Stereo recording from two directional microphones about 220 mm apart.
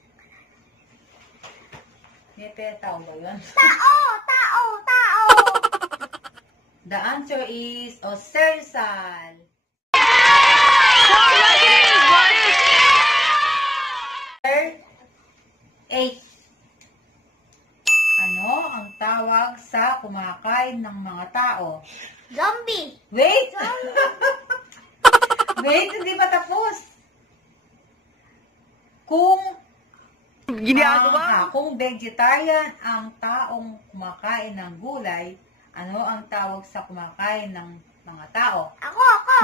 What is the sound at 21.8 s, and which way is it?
A woman's voice, 30° right (ahead or behind).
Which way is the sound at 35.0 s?
45° left (ahead or behind).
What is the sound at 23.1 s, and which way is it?
A woman's voice, 40° left (ahead or behind).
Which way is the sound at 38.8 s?
10° left (ahead or behind).